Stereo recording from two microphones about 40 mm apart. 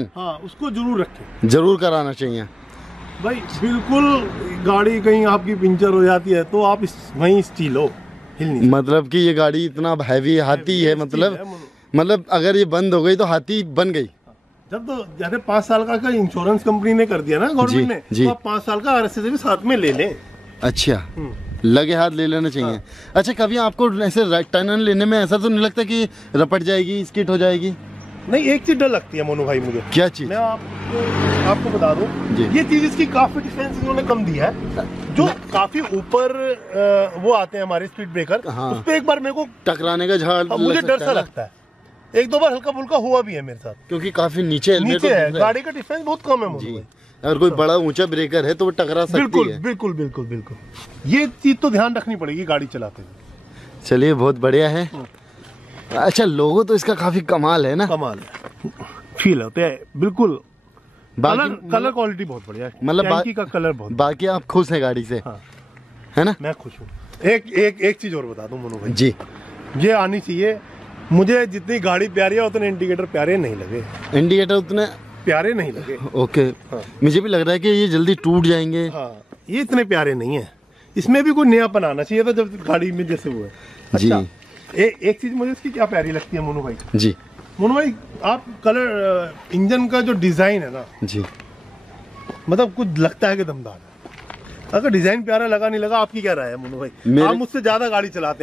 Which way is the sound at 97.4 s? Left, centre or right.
Left.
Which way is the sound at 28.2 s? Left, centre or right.
Left.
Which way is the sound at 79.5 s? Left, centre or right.
Centre.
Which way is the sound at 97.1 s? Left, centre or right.
Centre.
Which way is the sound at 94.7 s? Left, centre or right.
Left.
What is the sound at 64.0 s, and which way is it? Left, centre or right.
Speech, centre.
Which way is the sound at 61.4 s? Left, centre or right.
Right.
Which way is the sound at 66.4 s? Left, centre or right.
Centre.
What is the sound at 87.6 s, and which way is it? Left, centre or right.
Speech, centre.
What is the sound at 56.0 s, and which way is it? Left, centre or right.
Speech, centre.